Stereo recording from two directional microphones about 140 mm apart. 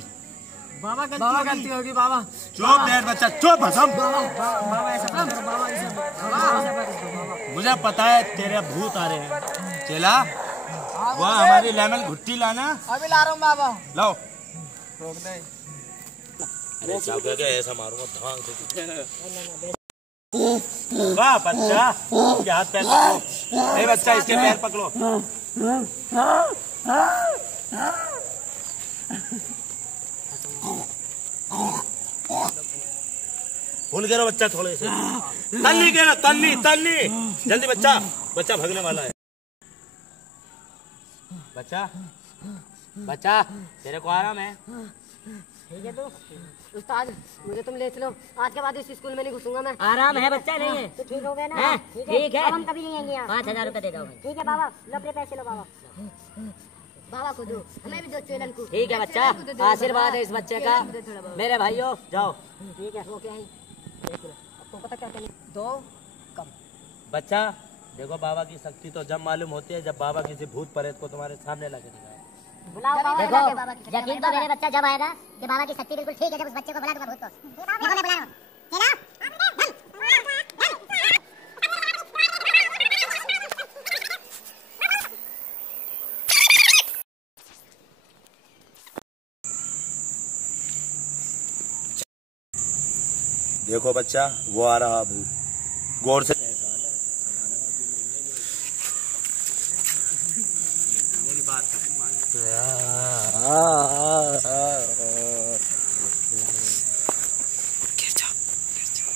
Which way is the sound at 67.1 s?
40° left (ahead or behind).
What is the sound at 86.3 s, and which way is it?
Squeal, centre (ahead or behind).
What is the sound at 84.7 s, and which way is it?
Dog, 15° right (ahead or behind).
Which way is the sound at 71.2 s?
35° left (ahead or behind).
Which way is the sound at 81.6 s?
5° left (ahead or behind).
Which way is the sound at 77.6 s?
15° left (ahead or behind).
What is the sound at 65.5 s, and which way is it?
Speech, 35° left (ahead or behind).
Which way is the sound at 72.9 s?
30° left (ahead or behind).